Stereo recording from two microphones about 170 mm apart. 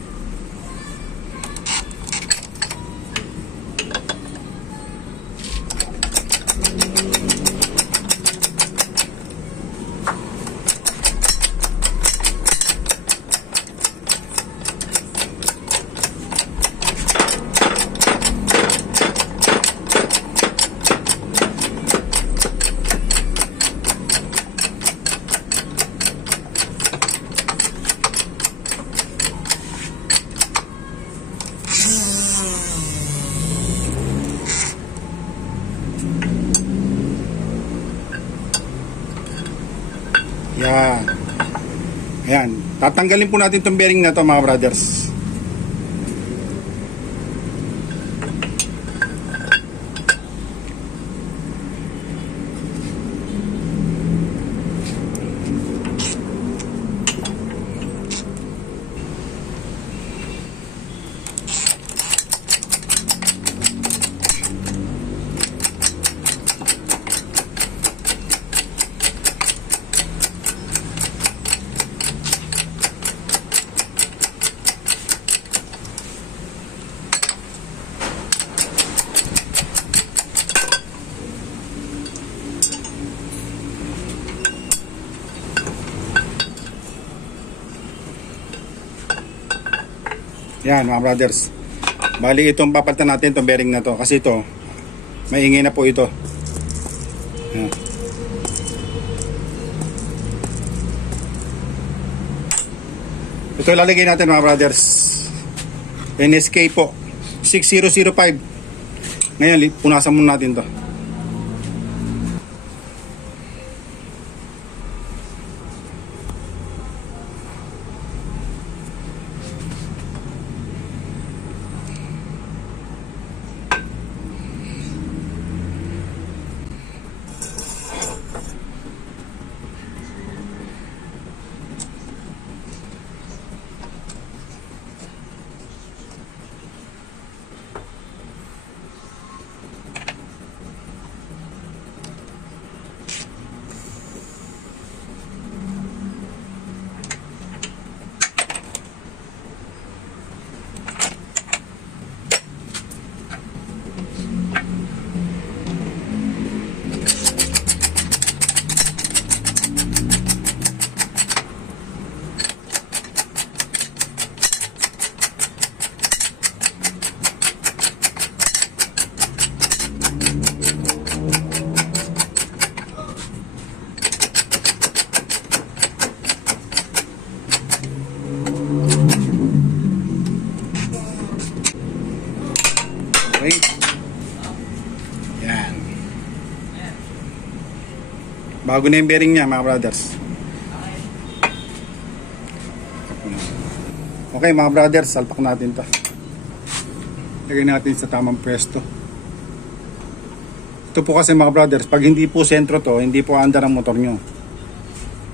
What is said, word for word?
Yan. Ayan. Tatanggalin po natin itong bearing na to, mga brothers. Yan, mga brothers. Bali itong papalitan natin itong bearing na to kasi ito maingay na po ito. Yan. Ito lalagay natin, mga brothers. N S K po six zero zero five. Ngayon punasan muna natin to. Okay. Yan. Bago na yung bearing niya, mga brothers. Okay, mga brothers, salpak natin to. Lagay natin sa tamang pwesto. Ito po kasi, mga brothers, pag hindi po sentro to, hindi po andar ang motor nyo.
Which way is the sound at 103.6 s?
65° right (ahead or behind).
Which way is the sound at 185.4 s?
65° right (ahead or behind).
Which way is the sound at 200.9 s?
90° right.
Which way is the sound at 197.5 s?
85° right.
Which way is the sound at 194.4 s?
60° right (ahead or behind).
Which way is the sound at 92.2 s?
50° right (ahead or behind).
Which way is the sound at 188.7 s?
60° right (ahead or behind).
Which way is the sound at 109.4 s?
55° right (ahead or behind).